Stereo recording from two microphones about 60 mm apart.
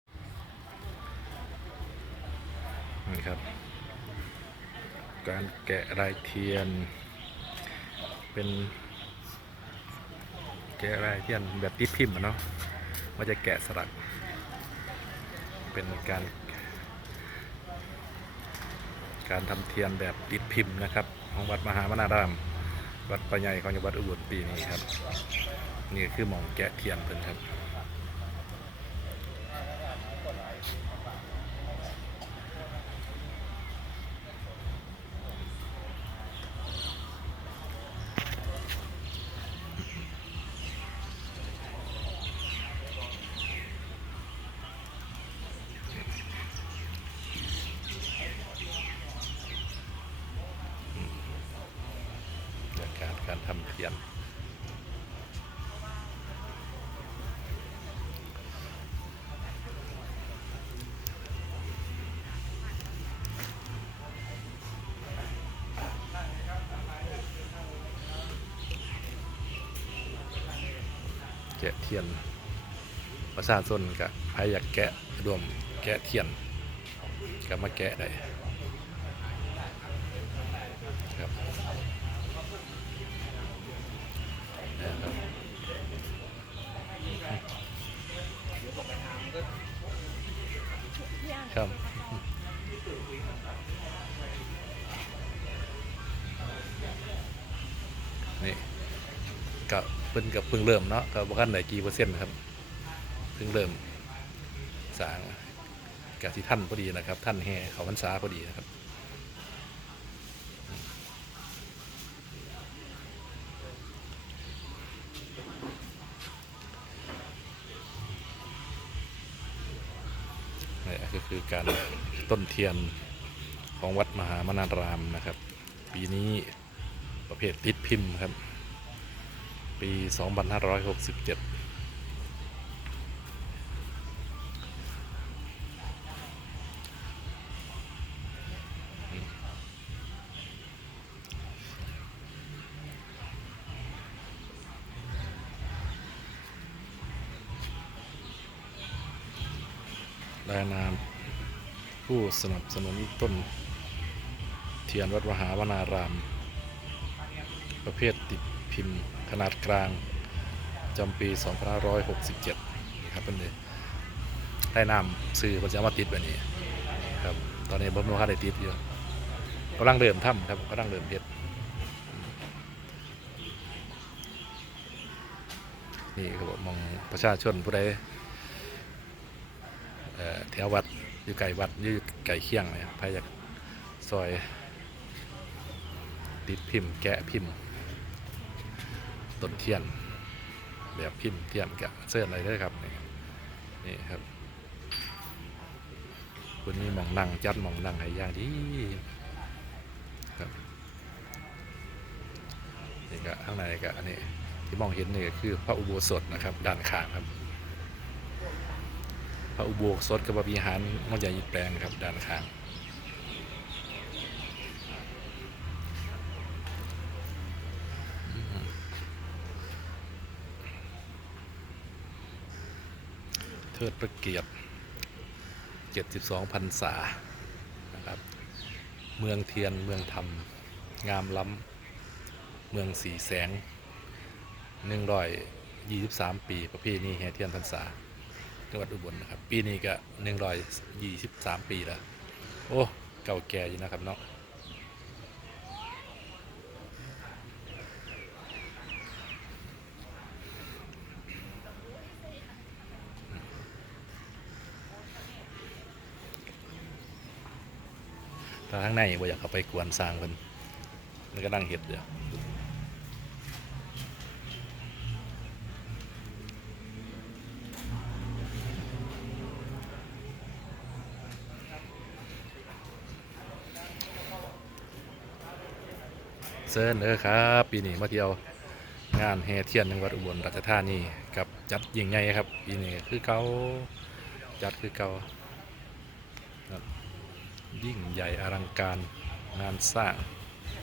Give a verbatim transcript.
นี่ครับการแกะลายเทียนเป็นแกะลายเทียนแบบติดพิมพ์เนาะว่าจะแกะสลักเป็นการการทำเทียนแบบติดพิมพ์นะครับของวัดมหามนารามวัดปะใหญ่ของจังหวัดอุบลปีนี้ครับนี่คือหม่องแกะเทียนเพิ่นครับการทำเทียนแกะเทียนประชาชนกับใครอยากแกะรวมแกะเทียนก็มาแกะได้ครับครับนี่กับเพิ่นกับเพิ่งเริ่มเนาะกับขั้นไหนกี่เปอร์เซ็นต์ครับเพิ่งเริ่มสร้างกะที่ท่านพอดีนะครับท่านแห่เขาพรรษาพอดีนะครับนี่ก็คือการต้นเทียนของวัดมหามนารามนะครับปีนี้ประเภทติดพิมพ์ครับปีสองพันห้าร้อยหกสิบเจ็ดรายนามผู้สนับสนุนต้นเทียนวัดมหามนารามประเภทติดพิมพ์ขนาดกลางจำปีสองพันห้าร้อยหกสิบเจ็ดครับเป็นเลยได้นำสื่อประจำมาติดแบบนี้ครับตอนนี้บ่มโนคาได้ติดอยู่กำลังเริ่มทำครับกำลังเริ่มเฮ็ดนี่ครับมองประชาชนผู้ใดแถววัดอยู่ไก่วัดอยู่ไก่เคียงเลยพายจากซอยติดพิมพ์แกะพิมพ์ต้นเทียนแบบพิมพ์เทียนแกะเสื้ออะไรด้วยครับนี่ครับวันนี้มองนั่งจัดมองนั่งให้ย่างดีครับนี่ก็ข้างในก็อันนี้ที่มองเห็นนี่คือพระอุโบสถนะครับด้านข้างครับพระอุโบสถกับพระวิหารมันใหญ่ยิ่งแปลงครับด้านข้างเทิดพระเกียรติเจ็ดสิบสองพรรษานะครับเมืองเทียนเมืองธรรมงามล้ำเมืองสีแสงหนึ่งร้อยยี่สิบสามปีประเพณีแห่เทียนพรรษาจังหวัดอุบลนะครับปีนี้ก็หนึ่งร้อยยี่สิบสามปีแล้วโอ้เก่าแก่อยู่นะครับเนาะทางข้างในบ่อยากเข้าไปกวนสร้างมันมันก็นั่งเห็ดเดียวเซิร์นเออครับปีนี้มาเที่ยวงานแห่เทียนจังหวัดอุบลราชธานีกับจัดยิ่งใหญ่ครับปีนี้คือเขาจัดคือเขายิ่งใหญ่อลังการงานสร้าง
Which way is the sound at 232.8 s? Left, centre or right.
Left.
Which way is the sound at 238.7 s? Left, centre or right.
Left.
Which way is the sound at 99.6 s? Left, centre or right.
Left.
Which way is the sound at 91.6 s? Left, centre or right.
Centre.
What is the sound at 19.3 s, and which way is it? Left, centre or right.
Speech, left.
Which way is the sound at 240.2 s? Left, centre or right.
Left.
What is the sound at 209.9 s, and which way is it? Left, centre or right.
Speech, left.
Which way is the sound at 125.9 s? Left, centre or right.
Left.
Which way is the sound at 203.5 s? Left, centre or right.
Left.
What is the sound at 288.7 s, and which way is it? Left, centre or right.
Speech, left.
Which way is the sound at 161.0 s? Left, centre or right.
Centre.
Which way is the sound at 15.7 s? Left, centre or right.
Left.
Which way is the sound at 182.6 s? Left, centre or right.
Left.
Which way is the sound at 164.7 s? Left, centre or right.
Left.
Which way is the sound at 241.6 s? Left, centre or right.
Left.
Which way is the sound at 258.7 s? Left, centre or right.
Left.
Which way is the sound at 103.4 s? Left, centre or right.
Centre.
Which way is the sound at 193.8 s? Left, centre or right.
Centre.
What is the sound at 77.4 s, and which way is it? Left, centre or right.
Speech, centre.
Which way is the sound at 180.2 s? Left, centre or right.
Left.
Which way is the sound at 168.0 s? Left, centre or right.
Left.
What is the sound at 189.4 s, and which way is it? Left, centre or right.
Speech, left.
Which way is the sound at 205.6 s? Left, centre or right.
Left.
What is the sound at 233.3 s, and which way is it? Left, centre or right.
Speech, left.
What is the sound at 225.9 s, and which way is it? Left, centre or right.
Speech, left.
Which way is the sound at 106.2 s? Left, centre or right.
Left.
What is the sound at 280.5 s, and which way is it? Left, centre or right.
Speech, left.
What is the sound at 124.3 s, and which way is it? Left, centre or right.
Speech, left.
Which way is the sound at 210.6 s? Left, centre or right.
Centre.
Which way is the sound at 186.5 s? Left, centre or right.
Left.